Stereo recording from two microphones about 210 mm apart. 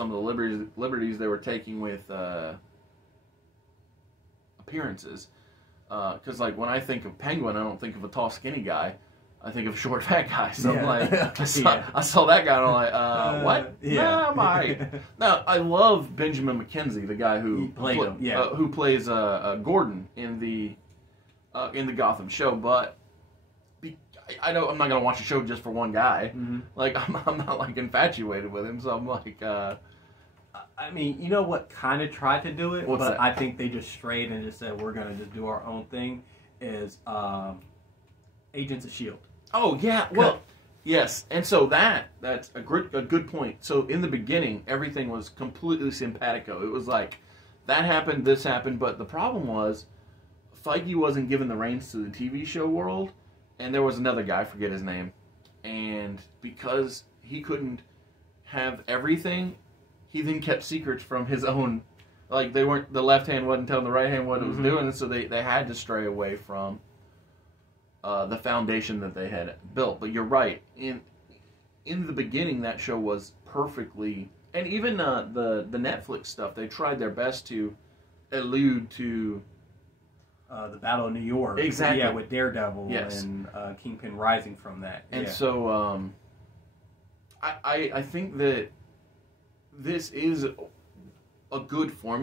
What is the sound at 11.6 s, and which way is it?
Speech, 15° right (ahead or behind).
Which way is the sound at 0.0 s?
20° right (ahead or behind).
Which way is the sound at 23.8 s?
20° right (ahead or behind).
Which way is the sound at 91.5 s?
20° right (ahead or behind).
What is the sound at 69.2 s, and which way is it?
Speech, 15° right (ahead or behind).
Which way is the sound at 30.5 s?
15° left (ahead or behind).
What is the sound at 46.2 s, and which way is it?
Speech, 15° right (ahead or behind).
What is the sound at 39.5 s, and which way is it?
Speech, 15° right (ahead or behind).